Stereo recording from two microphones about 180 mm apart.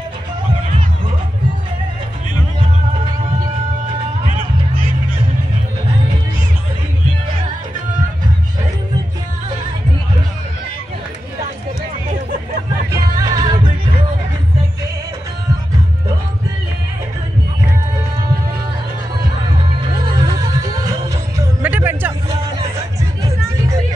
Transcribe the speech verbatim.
बेटे बैठ जाओ।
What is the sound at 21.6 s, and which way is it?
Hubbub, 10° right (ahead or behind).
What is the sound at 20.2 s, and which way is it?
Music, 20° right (ahead or behind).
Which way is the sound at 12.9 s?
20° right (ahead or behind).